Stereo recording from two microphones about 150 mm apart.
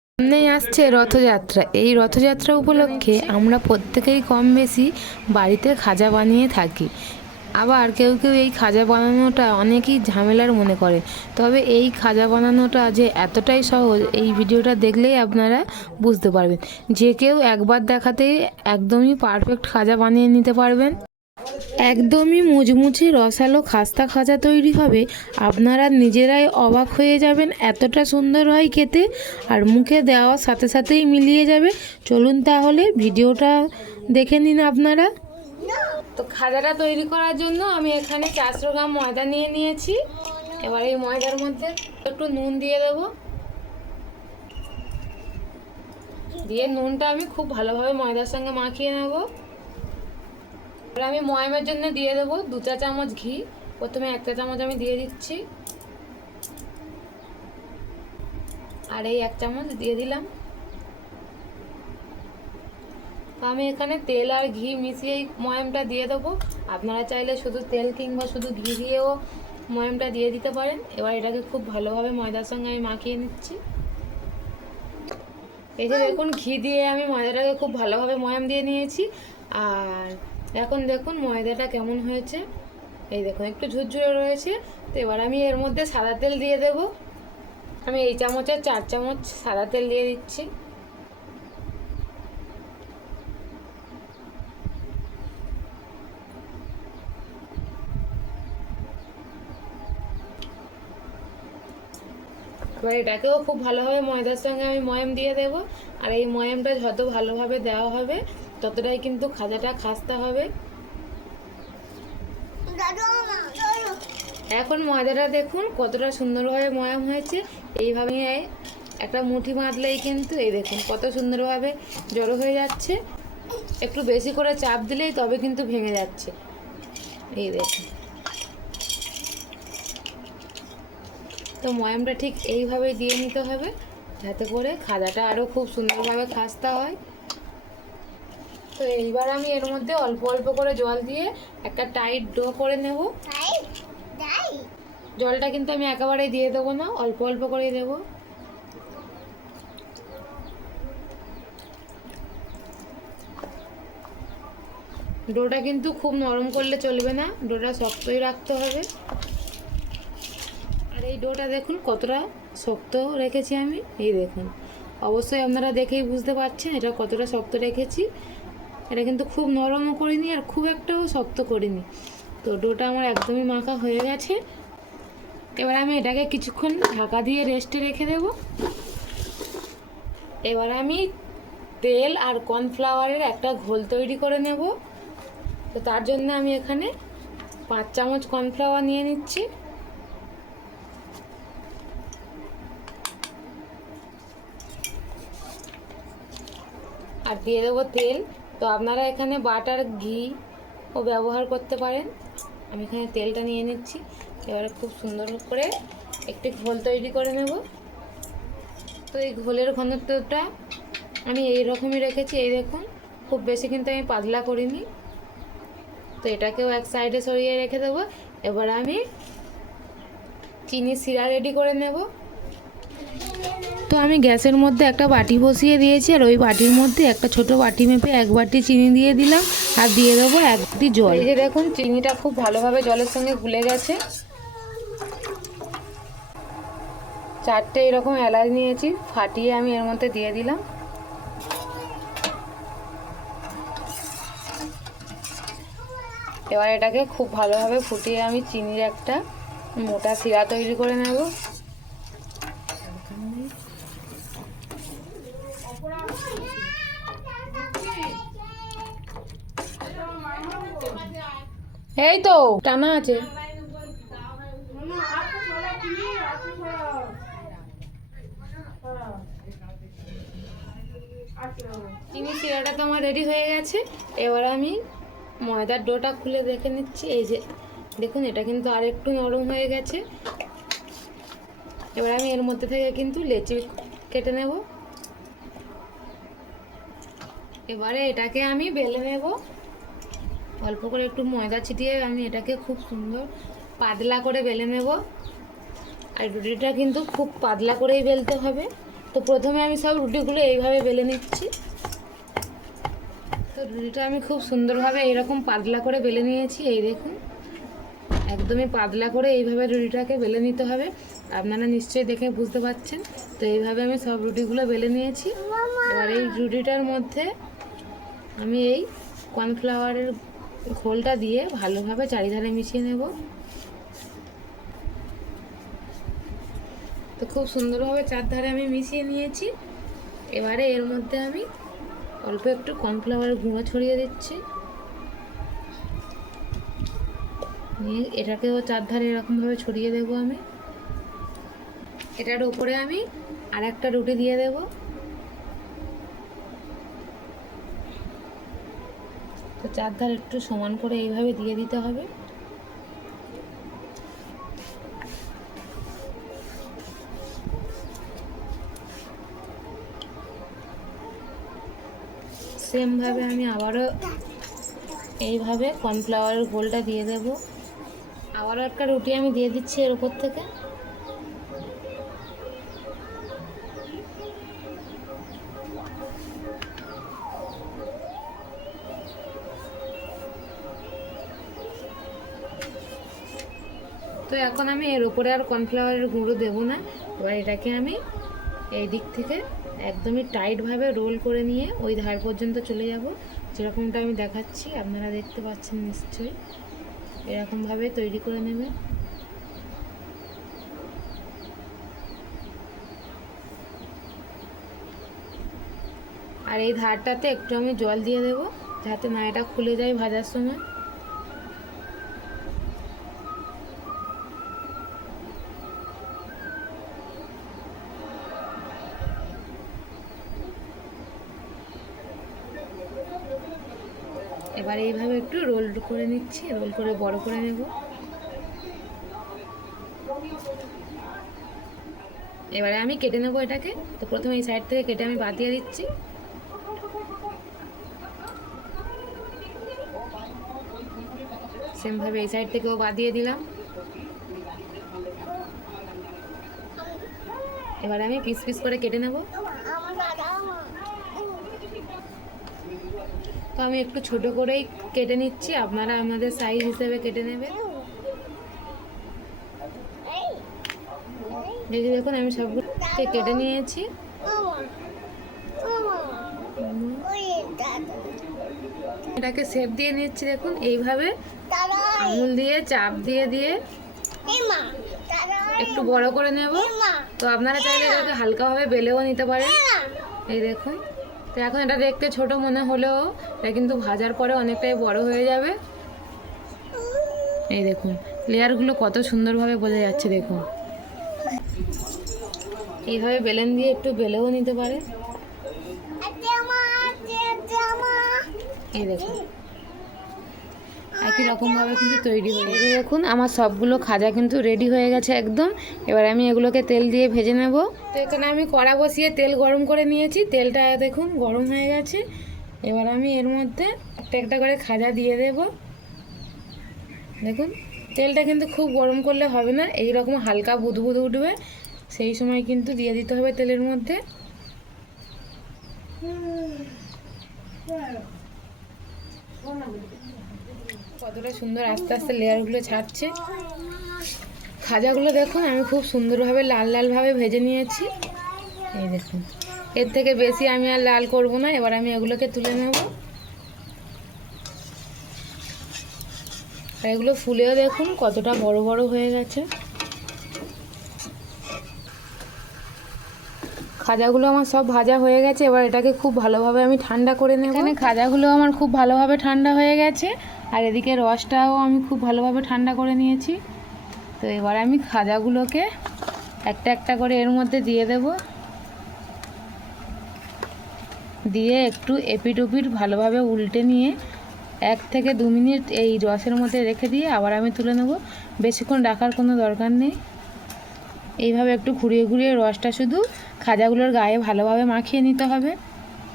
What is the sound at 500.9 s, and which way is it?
A child's voice, 65° right (ahead or behind).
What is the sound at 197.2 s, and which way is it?
A woman's voice, 40° right (ahead or behind).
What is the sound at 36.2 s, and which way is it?
A woman's voice, 35° right (ahead or behind).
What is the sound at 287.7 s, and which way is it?
A woman's voice, 60° right (ahead or behind).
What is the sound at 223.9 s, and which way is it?
Speech, 70° right (ahead or behind).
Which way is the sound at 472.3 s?
90° right.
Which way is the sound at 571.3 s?
5° right (ahead or behind).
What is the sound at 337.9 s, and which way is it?
Speech, 65° right (ahead or behind).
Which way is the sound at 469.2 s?
90° right.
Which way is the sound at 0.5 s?
90° right.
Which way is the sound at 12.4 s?
90° right.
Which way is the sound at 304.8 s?
70° right (ahead or behind).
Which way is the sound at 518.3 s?
90° right.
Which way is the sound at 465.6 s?
35° right (ahead or behind).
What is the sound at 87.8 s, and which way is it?
A woman's voice, 35° right (ahead or behind).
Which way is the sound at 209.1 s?
55° right (ahead or behind).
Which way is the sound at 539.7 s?
90° right.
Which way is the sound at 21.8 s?
80° right.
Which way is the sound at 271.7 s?
45° right (ahead or behind).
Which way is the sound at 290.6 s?
60° right (ahead or behind).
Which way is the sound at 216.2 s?
55° right (ahead or behind).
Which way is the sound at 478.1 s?
90° right.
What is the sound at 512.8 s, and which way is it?
A woman's voice, 90° right.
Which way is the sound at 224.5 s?
65° right (ahead or behind).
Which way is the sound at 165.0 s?
60° right (ahead or behind).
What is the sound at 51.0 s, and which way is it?
A woman's voice, 40° right (ahead or behind).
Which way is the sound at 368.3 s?
60° right (ahead or behind).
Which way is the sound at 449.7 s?
45° right (ahead or behind).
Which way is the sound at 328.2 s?
90° right.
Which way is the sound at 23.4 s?
75° right (ahead or behind).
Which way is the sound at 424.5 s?
80° right.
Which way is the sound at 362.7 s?
60° right (ahead or behind).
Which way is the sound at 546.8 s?
90° right.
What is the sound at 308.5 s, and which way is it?
Speech, 65° right (ahead or behind).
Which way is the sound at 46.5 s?
40° right (ahead or behind).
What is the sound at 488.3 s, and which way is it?
Speech, 90° right.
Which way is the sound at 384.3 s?
60° right (ahead or behind).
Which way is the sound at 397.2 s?
55° right (ahead or behind).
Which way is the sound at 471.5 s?
35° right (ahead or behind).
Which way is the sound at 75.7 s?
55° right (ahead or behind).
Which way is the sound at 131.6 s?
55° right (ahead or behind).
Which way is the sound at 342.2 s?
80° right.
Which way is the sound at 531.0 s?
80° right.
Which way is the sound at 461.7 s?
60° right (ahead or behind).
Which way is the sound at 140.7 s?
30° right (ahead or behind).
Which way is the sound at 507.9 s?
75° right (ahead or behind).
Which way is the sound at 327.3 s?
75° right (ahead or behind).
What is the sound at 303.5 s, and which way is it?
A woman's voice, 55° right (ahead or behind).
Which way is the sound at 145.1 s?
35° right (ahead or behind).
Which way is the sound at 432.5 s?
70° right (ahead or behind).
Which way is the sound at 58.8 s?
40° right (ahead or behind).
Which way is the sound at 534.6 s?
80° right.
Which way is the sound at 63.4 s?
40° right (ahead or behind).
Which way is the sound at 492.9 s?
60° right (ahead or behind).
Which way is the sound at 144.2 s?
70° right (ahead or behind).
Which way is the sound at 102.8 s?
40° right (ahead or behind).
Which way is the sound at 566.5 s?
10° right (ahead or behind).